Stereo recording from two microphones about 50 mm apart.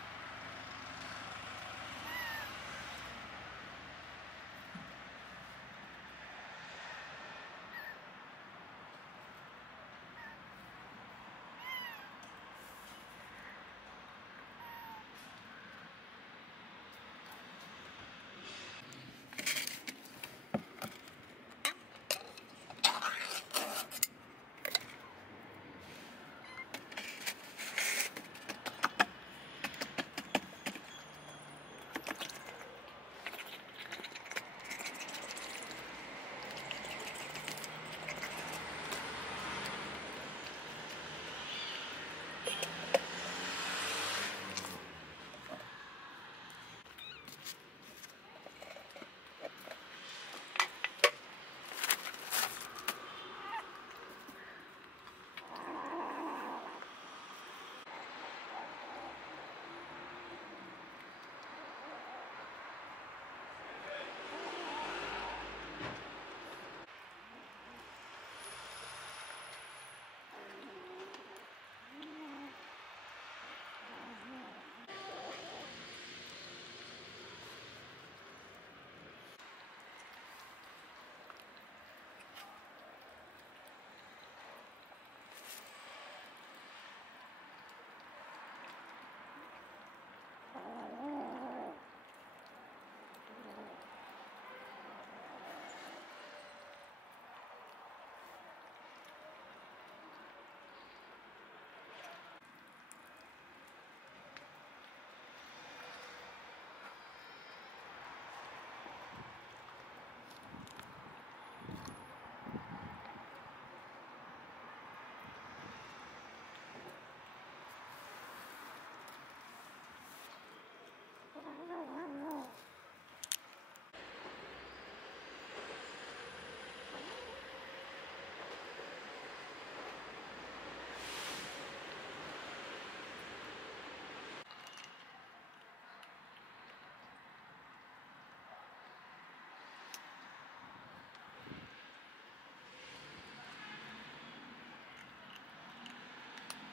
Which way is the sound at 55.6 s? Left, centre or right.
Centre.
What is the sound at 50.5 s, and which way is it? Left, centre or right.
Tick-tock, centre.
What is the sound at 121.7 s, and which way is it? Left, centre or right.
Cat, centre.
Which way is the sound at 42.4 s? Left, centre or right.
Right.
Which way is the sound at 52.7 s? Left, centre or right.
Left.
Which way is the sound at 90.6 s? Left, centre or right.
Centre.